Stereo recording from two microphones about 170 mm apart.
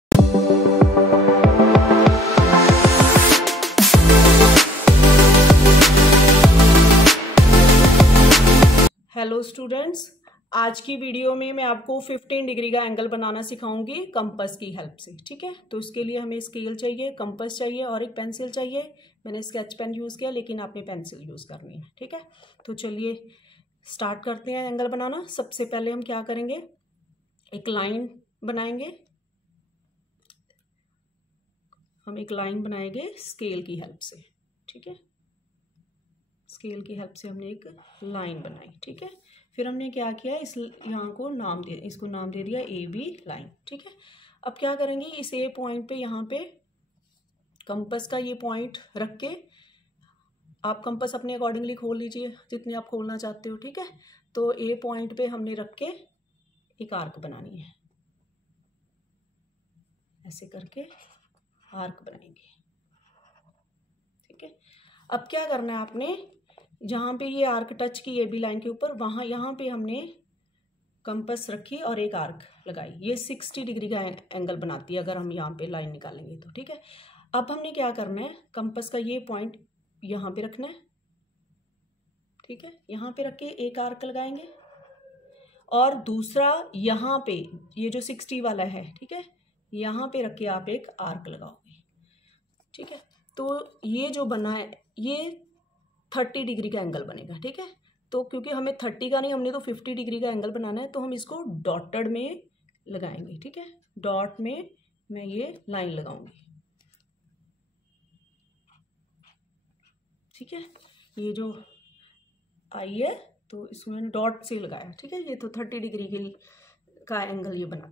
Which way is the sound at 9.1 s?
30° left (ahead or behind).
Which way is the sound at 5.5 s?
Centre (ahead or behind).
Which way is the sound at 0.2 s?
Centre (ahead or behind).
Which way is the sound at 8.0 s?
Centre (ahead or behind).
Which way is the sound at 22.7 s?
30° left (ahead or behind).